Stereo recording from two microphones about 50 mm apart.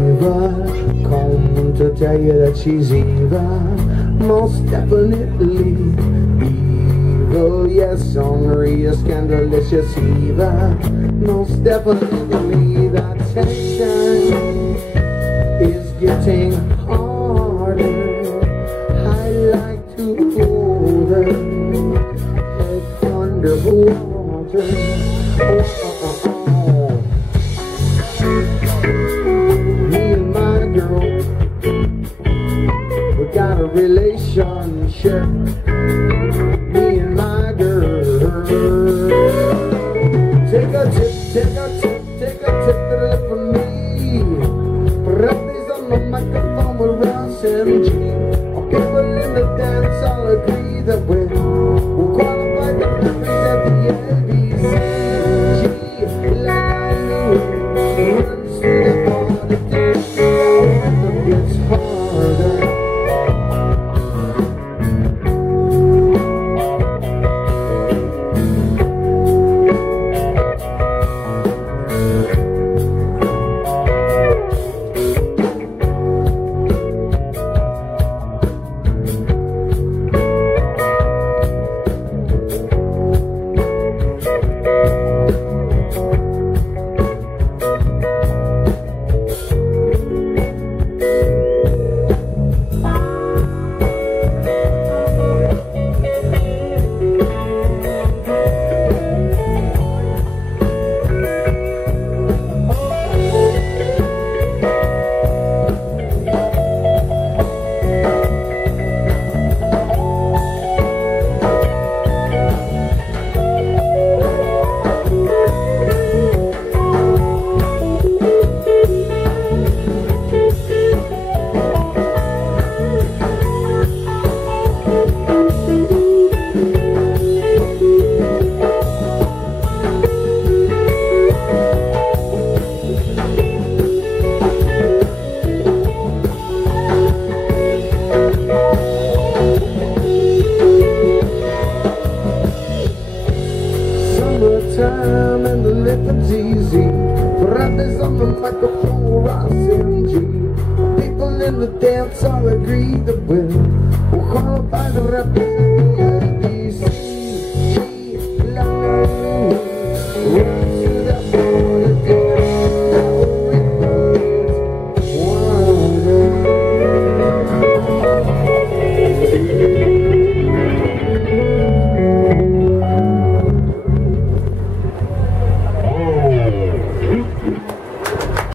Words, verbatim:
Come to tell you that she's evil, most definitely evil. Yes, unreal, scandalous, evil, most definitely. That tension is getting harder. I like to hold her head under water. Oh, oh, oh. Got a relationship, me and my girl. Take a tip, take a tip, take a tip to the left from me. Practice on the microphone with Ross M G. All people in the dance all agree that we're we're qualified to represent the L B C. G, like I knew, runs to the party, takes it out, and gets harder. Time and the living's easy. Brothers on the microphone, Ross M G. People in the dance all agree that we're we're qualified to represent the L B C. G, like runs to the border,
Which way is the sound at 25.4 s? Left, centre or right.
Left.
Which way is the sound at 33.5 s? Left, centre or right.
Centre.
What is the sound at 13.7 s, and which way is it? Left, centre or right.
Music, left.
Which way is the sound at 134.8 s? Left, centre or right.
Centre.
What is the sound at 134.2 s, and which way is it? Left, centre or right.
Music, left.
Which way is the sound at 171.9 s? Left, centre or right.
Left.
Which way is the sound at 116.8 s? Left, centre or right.
Centre.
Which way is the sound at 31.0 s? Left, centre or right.
Centre.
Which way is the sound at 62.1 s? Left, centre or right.
Centre.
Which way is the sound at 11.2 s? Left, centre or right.
Centre.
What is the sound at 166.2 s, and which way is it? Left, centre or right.
Music, left.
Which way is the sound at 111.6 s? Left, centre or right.
Centre.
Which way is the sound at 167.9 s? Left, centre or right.
Left.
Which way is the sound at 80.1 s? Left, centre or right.
Left.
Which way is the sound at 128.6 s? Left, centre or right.
Centre.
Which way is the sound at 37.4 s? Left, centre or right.
Centre.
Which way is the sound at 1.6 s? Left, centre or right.
Centre.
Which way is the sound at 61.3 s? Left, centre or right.
Left.